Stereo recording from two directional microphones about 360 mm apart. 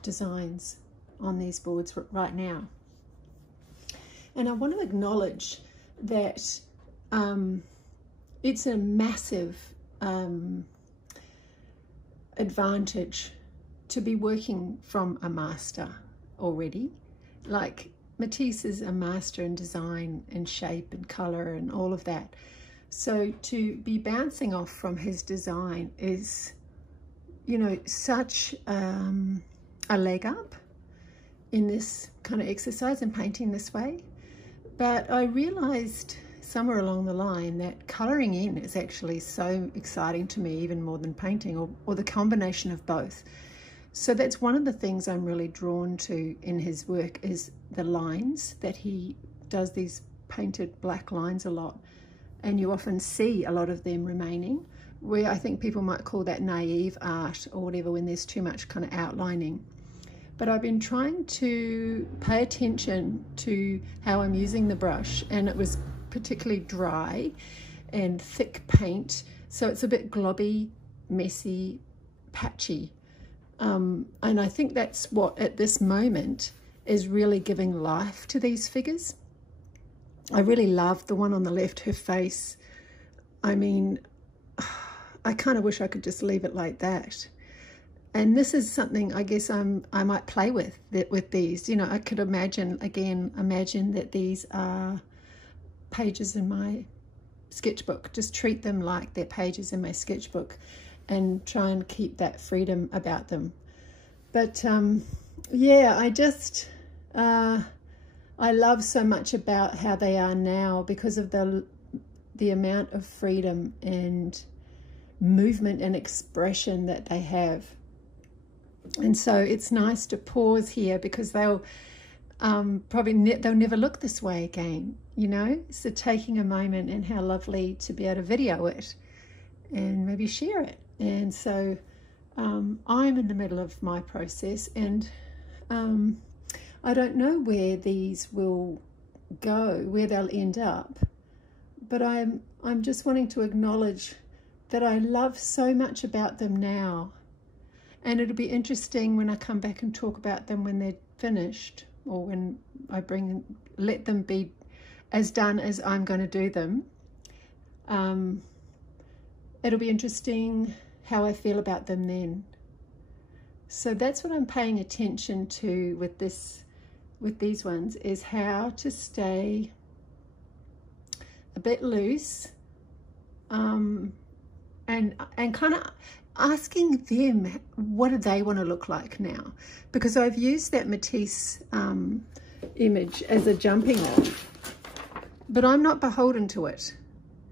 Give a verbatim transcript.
designs on these boards right now. And I want to acknowledge that um, it's a massive um, advantage to be working from a master already. Like, Matisse is a master in design and shape and color and all of that. So to be bouncing off from his design is, you know, such um, a leg up in this kind of exercise and painting this way. But I realized somewhere along the line that coloring in is actually so exciting to me, even more than painting, or, or the combination of both. So that's one of the things I'm really drawn to in his work, is the lines that he does, these painted black lines a lot. And you often see a lot of them remaining, where I think people might call that naive art or whatever, when there's too much kind of outlining. But I've been trying to pay attention to how I'm using the brush, and it was particularly dry and thick paint, so it's a bit globby, messy, patchy. Um, and I think that's what at this moment is really giving life to these figures. I really love the one on the left, her face. I mean, I kind of wish I could just leave it like that. And this is something I guess I'm, I might play with, that with these. You know, I could imagine, again, imagine that these are pages in my sketchbook. Just treat them like they're pages in my sketchbook and try and keep that freedom about them. But um, yeah, I just, uh, I love so much about how they are now because of the, the amount of freedom and movement and expression that they have. And so it's nice to pause here, because they'll um, probably ne they'll never look this way again, you know. So taking a moment, and how lovely to be able to video it and maybe share it. And so um, I'm in the middle of my process, and um, I don't know where these will go, where they'll end up, but I'm I'm just wanting to acknowledge that I love so much about them now. And it'll be interesting when I come back and talk about them when they're finished, or when I bring, let them be as done as I'm going to do them. Um, it'll be interesting how I feel about them then. So that's what I'm paying attention to with this, with these ones, is how to stay a bit loose, um, and and kind of asking them what do they want to look like now, because I've used that Matisse um, image as a jumping off, but I'm not beholden to it.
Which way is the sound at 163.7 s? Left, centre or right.
Centre.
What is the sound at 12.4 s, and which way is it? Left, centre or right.
A woman's voice, centre.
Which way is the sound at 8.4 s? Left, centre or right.
Centre.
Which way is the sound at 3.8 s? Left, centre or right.
Centre.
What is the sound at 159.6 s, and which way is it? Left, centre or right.
A woman's voice, centre.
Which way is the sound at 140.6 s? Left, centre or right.
Centre.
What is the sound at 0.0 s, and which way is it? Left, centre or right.
Speech, centre.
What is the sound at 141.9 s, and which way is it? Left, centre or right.
A woman's voice, left.